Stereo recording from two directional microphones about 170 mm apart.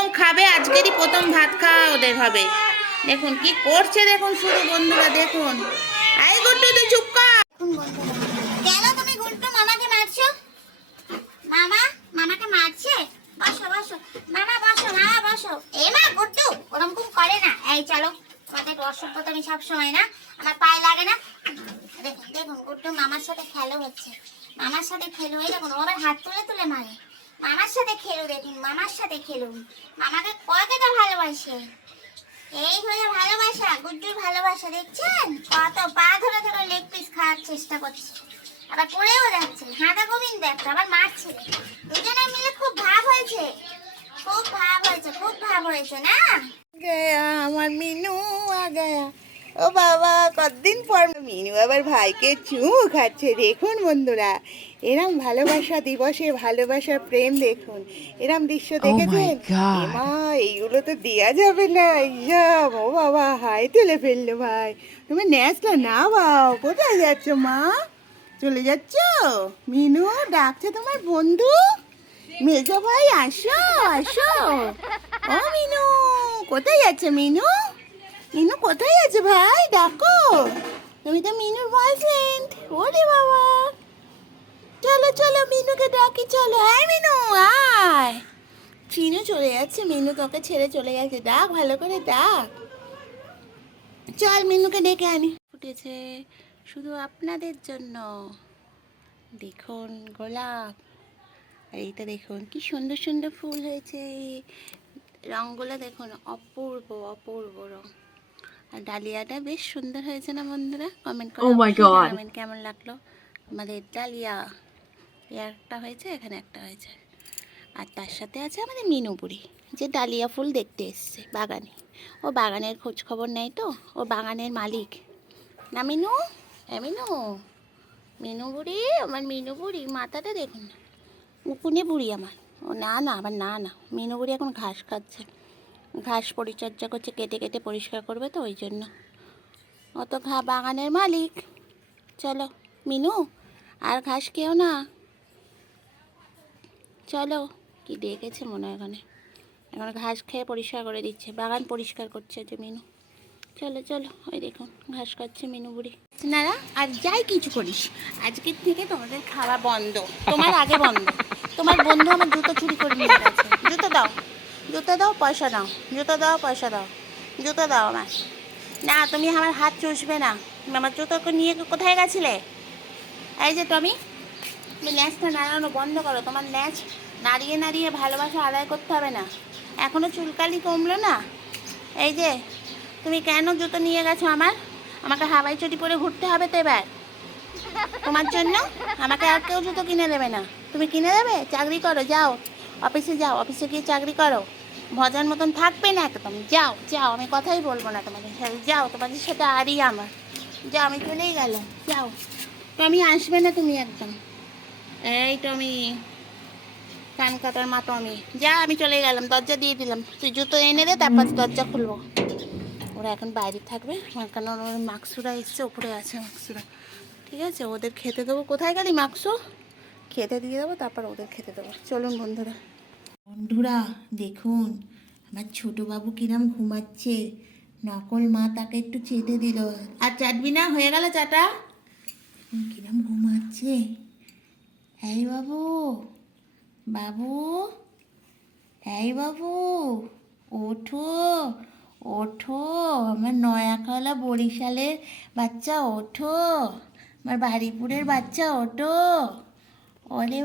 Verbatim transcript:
খাবে, আজকেরই প্রথম ভাত খাওয়া ওদের হবে। দেখুন কি করছে, দেখুন শুরু বন্ধুরা, দেখুন। আই গুড্ডু তুই চুপ কর। কেন তুমি গুড্ডু মামাকে মারছো? মামা মামাকে মারছে? বসো বসো মামা, বসো মামা বসো। এ মা গুড্ডু ওরকম করে না। এই চলো, তোমাদের অসভ্যতা আমি সবসময় না, আমার পায়ে লাগে না। দেখুন দেখুন গুড্ডু মামার সাথে খেলো হচ্ছে, মামার সাথে খেলো। এই দেখুন ওর হাত তুলে তুলে মারে। মামার সাথে খেলুন, দেখুন মামার সাথে খেলুন। মামাকে কতটা ভালোবাসে, এই হলো ভালোবাসা, গুড্ডুর ভালোবাসা। দেখছেন কত পা ধরে ধরে লেগ পিস খাওয়ার চেষ্টা করছে, আবার পড়েও যাচ্ছে। হাঁটা গোবিন্দ একটা আবার মারছে। দুজনে মিলে খুব ভাব হয়েছে, খুব ভাব হয়েছে, খুব ভাব হয়েছে না। গয়া আমার মিনু আ গয়া। ও বাবা কতদিন পর মিনু আবার ভাইকে চুমু খাচ্ছে। দেখুন বন্ধুরা, এরম ভালোবাসা দিবসে ভালোবাসার প্রেম দেখুন, এরম দৃশ্য দেখেছেন? মা এইগুলো তো দেওয়া যাবে না। ও বাবা হাই তুলে ফেললো ভাই। তুমি ন্যাসটা না বাও, কোথায় যাচ্ছ মা? চলে যাচ্ছ? মিনু ডাকছে তোমার বন্ধু মেজো ভাই, আসো আসো। ও মিনু কোথায় যাচ্ছে? মিনু মিনু কোথায় আছে ভাই? ডাকো, তুমি তো মিনুর বয়ফ্রেন্ড। ওরে বাবা, চলো চলো মিনুকে ডাকি, চলো। আয় মিনু আয়। চিনু চলে যাচ্ছে, মিনু তোকে ছেড়ে চলে গেছে। ডাক ভালো করে ডাক, চল মিনুকে ডেকে আনি। ফুটেছে শুধু আপনাদের জন্য। দেখুন গোলাপ, এইটা দেখুন কি সুন্দর সুন্দর ফুল হয়েছে। রঙগুলো দেখুন অপূর্ব অপূর্ব রঙ। আর ডালিয়াটা বেশ সুন্দর হয়েছে না বন্ধুরা? কমেন্ট করে কমেন্ট কেমন লাগলো আমাদের ডালিয়া। একটা হয়েছে, এখানে একটা হয়েছে। আর তার সাথে আছে আমাদের মিনু বুড়ি, যে ডালিয়া ফুল দেখতে এসছে বাগানে। ও বাগানের খোঁজ খবর নেই তো, ও বাগানের মালিক না মিনু? এ মিনু, মিনু বুড়ি, আমার মিনু বুড়ি মাথাটা দেখুন, উকুনে বুড়ি আমার। ও না না আবার না না, মিনু বুড়ি এখন ঘাস খাচ্ছে, ঘাস পরিচর্যা করছে, কেটে কেটে পরিষ্কার করবে তো ওই জন্য। অত ঘা বাগানের মালিক। চলো মিনু আর ঘাস খেও না, চলো। কি দেখেছে মনে হয় এখানে, এখন ঘাস খেয়ে পরিষ্কার করে দিচ্ছে, বাগান পরিষ্কার করছে যে মিনু। চলো চলো, ওই দেখুন ঘাস খাচ্ছে মিনু বুড়ি। না আর যাই কিছু করিস, আজকের থেকে তোমাদের খাওয়া বন্ধ, তোমার আগে বন্ধ। তোমার বন্ধু আমার জুতো চুরি করে নিয়ে গেছে। জুতো দাও, জুতো দাও, পয়সা দাও, জুতো দাও, পয়সা দাও, জুতো দাও আমার। না তুমি আমার হাত চষবে না, তুমি আমার জুতোকে নিয়ে কোথায় গেছিলে? এই যে টমি, তুমি ল্যাচটা নাড়ানো বন্ধ করো। তোমার ল্যাচ নাড়িয়ে নাড়িয়ে ভালোবাসা আদায় করতে হবে না। এখনও চুলকালি কমলো না? এই যে তুমি কেন জুতো নিয়ে গেছো আমার? আমাকে হাওয়াই চটি পরে ঘুরতে হবে তো এবার তোমার জন্য। আমাকে আর কেউ জুতো কিনে দেবে না। তুমি কিনে দেবে? চাকরি করো, যাও অফিসে যাও, অফিসে গিয়ে চাকরি করো। ভজার মতন থাকবে না একদম। যাও যাও, আমি কথাই বলবো না তোমাদের সাথে। যাও, তোমাদের সাথে আরই আমার। যাও, আমি চলেই গেলাম। যাও টমি, আসবে না তুমি একদম। এই টমি কান কাটার মা টমি, যা, আমি চলে গেলাম, দরজা দিয়ে দিলাম। তুই জুতো এনে দে, তারপর দরজা খুলবো। ওরা এখন বাইরে থাকবে, কারণ ওর মাকসুরা এসছে, ওপরে আছে মাকসুরা। ঠিক আছে, ওদের খেতে দেবো। কোথায় গেলি মাকসু? খেতে দিয়ে দেবো, তারপর ওদের খেতে দেবো। চলুন বন্ধুরা। বন্ধুরা দেখুন আমার ছোটো বাবু কিরম ঘুমাচ্ছে। নকল মা তাকে একটু চেটে দিল। আর চাটবি না? হয়ে গেল চাটা। কিরম ঘুমাচ্ছে। এই বাবু, বাবু, এই বাবু, ওঠো ওঠো, আমার নয়াখালা বরিশালের বাচ্চা ওঠো, আমার বাড়িপুরের বাচ্চা ওঠো। ওরে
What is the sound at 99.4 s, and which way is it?
Speech, 5° right (ahead or behind).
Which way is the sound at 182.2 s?
Centre (ahead or behind).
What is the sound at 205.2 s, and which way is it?
A woman's voice, 25° right (ahead or behind).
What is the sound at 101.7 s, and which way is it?
Speech, centre (ahead or behind).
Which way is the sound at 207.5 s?
15° right (ahead or behind).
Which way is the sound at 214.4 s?
30° left (ahead or behind).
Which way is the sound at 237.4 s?
45° right (ahead or behind).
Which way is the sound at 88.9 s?
25° right (ahead or behind).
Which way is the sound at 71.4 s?
Centre (ahead or behind).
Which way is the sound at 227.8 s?
10° right (ahead or behind).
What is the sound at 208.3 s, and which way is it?
A woman's voice, centre (ahead or behind).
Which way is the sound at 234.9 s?
10° right (ahead or behind).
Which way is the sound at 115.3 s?
5° left (ahead or behind).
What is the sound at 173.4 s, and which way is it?
A woman's voice, 10° right (ahead or behind).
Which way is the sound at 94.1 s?
35° right (ahead or behind).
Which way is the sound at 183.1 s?
Centre (ahead or behind).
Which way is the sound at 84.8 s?
20° right (ahead or behind).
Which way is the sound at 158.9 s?
15° right (ahead or behind).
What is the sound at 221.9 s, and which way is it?
A woman's voice, 20° right (ahead or behind).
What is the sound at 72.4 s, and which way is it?
A child's voice, 15° right (ahead or behind).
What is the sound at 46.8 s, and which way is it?
A woman's voice, centre (ahead or behind).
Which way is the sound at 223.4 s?
Centre (ahead or behind).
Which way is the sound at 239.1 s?
10° right (ahead or behind).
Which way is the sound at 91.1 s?
40° right (ahead or behind).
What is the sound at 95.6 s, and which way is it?
Speech, 5° right (ahead or behind).